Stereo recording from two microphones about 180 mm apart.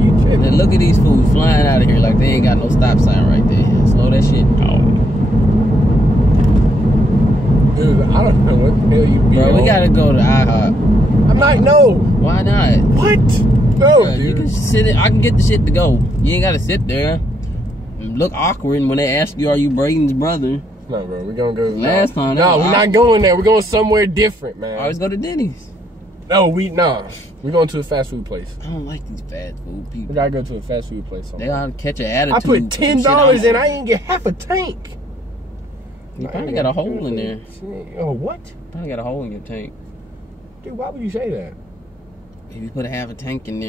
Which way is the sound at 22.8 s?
25° right (ahead or behind).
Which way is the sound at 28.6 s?
15° left (ahead or behind).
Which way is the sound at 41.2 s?
10° right (ahead or behind).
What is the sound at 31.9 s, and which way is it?
Speech, 15° left (ahead or behind).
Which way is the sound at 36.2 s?
15° left (ahead or behind).